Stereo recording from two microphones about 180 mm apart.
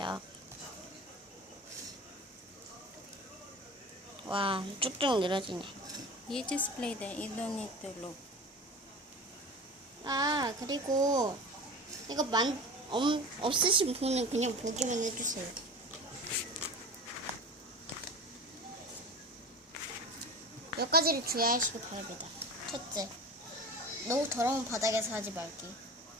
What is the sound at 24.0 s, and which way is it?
Speech, 15° right (ahead or behind).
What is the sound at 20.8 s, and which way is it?
Speech, 60° right (ahead or behind).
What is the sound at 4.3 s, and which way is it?
Speech, 30° right (ahead or behind).